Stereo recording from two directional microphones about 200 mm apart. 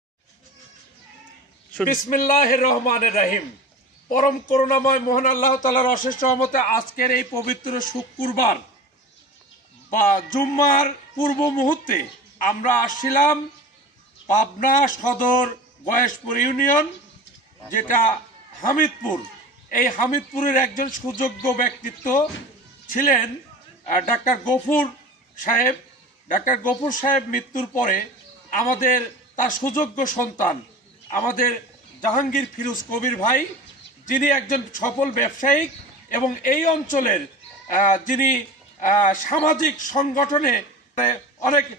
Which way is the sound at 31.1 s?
40° left (ahead or behind).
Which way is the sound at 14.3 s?
40° left (ahead or behind).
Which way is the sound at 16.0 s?
40° left (ahead or behind).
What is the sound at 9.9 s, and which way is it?
A man's voice, 45° left (ahead or behind).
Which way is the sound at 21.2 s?
40° left (ahead or behind).